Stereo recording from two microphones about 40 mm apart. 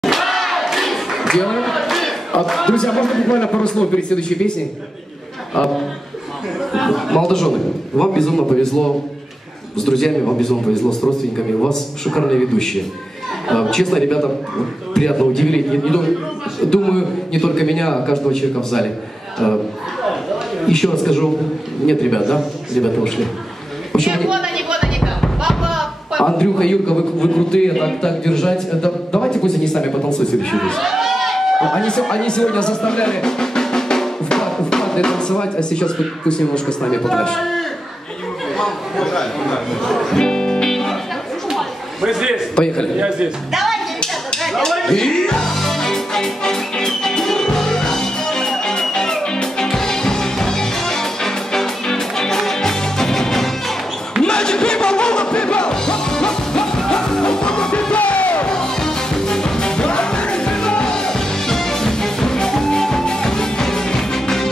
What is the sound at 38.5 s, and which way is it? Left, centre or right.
Music, centre.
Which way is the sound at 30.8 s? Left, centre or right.
Centre.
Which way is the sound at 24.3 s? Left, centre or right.
Centre.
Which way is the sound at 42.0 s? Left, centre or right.
Centre.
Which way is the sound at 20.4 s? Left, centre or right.
Centre.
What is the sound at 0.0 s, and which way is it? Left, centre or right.
Crowd, centre.